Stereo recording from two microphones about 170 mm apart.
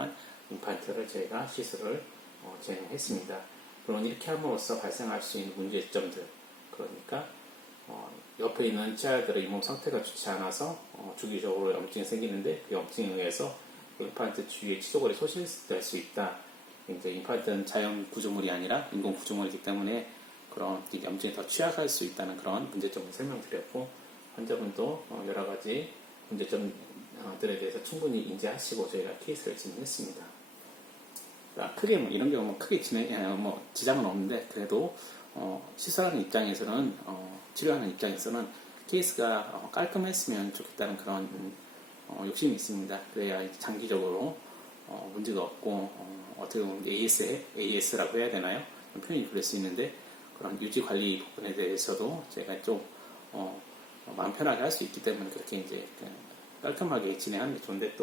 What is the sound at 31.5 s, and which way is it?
Speech, 25° right (ahead or behind).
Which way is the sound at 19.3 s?
25° right (ahead or behind).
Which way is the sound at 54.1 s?
25° right (ahead or behind).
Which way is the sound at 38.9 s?
20° right (ahead or behind).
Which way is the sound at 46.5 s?
20° right (ahead or behind).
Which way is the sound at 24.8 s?
15° right (ahead or behind).